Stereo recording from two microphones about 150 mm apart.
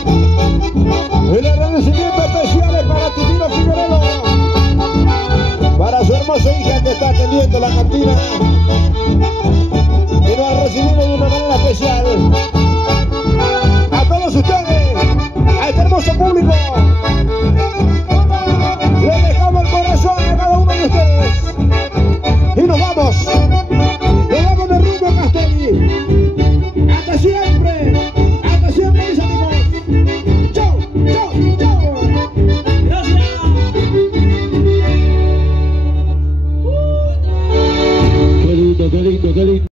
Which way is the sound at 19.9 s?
15° left (ahead or behind).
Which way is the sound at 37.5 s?
45° right (ahead or behind).